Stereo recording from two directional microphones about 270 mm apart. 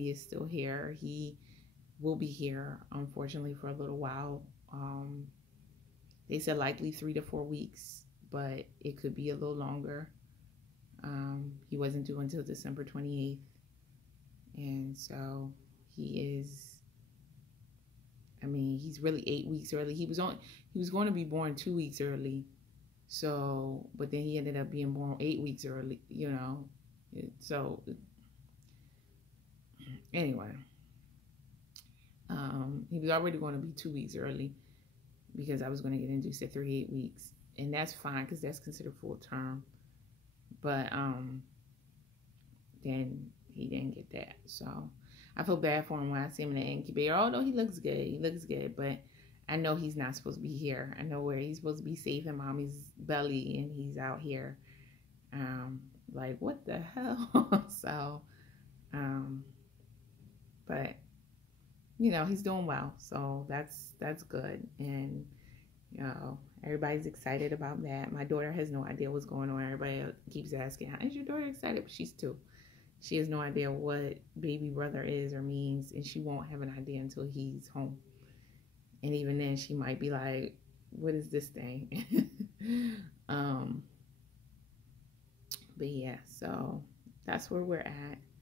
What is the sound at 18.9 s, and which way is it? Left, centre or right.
Speech, centre.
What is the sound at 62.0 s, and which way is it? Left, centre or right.
Speech, centre.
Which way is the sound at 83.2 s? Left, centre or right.
Centre.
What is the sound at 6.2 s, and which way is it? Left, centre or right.
Speech, centre.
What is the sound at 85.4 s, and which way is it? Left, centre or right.
Speech, centre.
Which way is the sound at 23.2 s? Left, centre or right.
Right.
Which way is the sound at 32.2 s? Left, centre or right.
Centre.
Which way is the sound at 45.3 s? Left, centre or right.
Centre.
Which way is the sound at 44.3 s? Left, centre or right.
Right.